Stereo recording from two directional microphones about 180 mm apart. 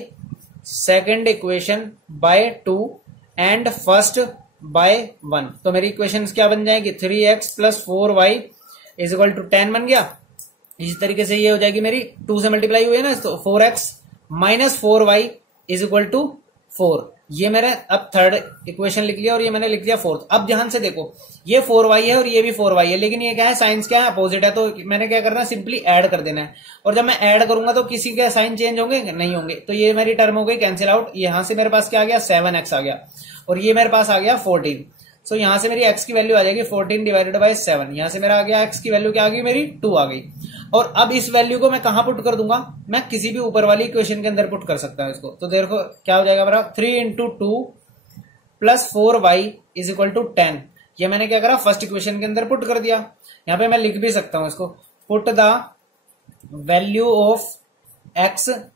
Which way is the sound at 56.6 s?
35° right (ahead or behind).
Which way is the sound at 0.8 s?
40° right (ahead or behind).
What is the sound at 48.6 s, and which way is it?
A man's voice, 35° right (ahead or behind).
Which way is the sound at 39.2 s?
35° right (ahead or behind).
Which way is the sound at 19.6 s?
40° right (ahead or behind).